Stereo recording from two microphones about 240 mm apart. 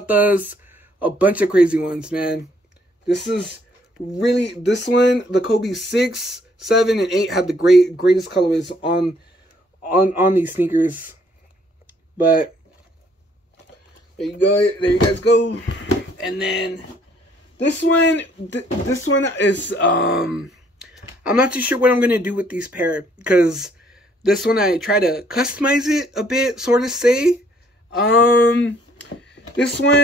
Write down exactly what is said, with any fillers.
us, a bunch of crazy ones, man. This is really, this one, the Kobe six, seven, and eight had the great greatest colorways on on on these sneakers. But there you go, there you guys go. And then this one, th this one is um I'm not too sure what I'm gonna do with these pair, because this one I try to customize it a bit, sort of say. Um this one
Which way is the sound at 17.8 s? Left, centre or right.
Left.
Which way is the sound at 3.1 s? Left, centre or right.
Left.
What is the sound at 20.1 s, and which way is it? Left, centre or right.
Speech, centre.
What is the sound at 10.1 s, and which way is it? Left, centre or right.
Speech, centre.